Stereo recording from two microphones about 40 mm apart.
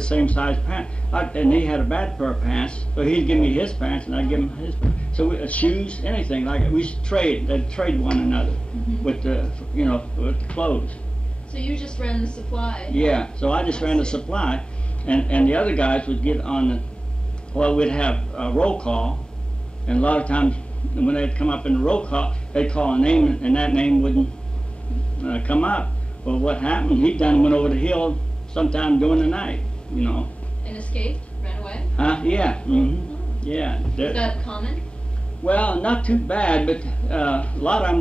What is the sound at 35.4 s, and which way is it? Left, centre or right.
Speech, left.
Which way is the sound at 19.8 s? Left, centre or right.
Left.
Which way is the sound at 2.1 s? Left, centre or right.
Centre.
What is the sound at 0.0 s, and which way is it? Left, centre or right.
Speech, left.